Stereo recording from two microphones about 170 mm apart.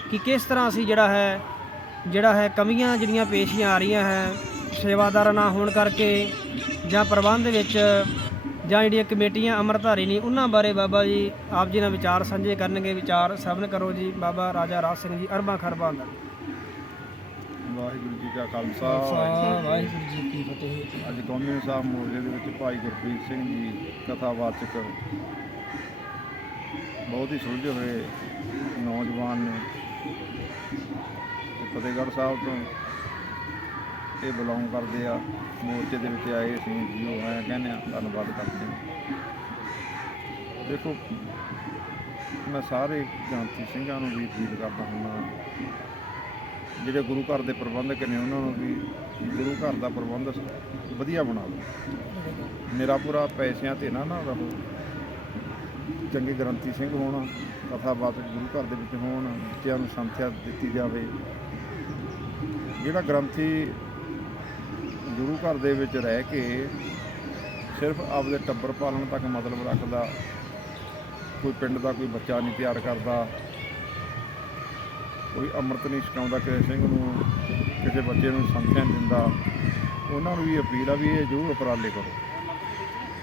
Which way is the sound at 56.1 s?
20° right (ahead or behind).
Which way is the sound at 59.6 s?
20° right (ahead or behind).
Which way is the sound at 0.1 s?
5° left (ahead or behind).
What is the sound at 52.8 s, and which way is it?
Speech, 5° right (ahead or behind).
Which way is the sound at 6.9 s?
5° left (ahead or behind).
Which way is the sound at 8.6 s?
10° left (ahead or behind).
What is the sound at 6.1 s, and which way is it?
Music, 30° right (ahead or behind).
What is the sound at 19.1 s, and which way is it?
Speech, 40° left (ahead or behind).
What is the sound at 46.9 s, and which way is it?
Speech, 10° right (ahead or behind).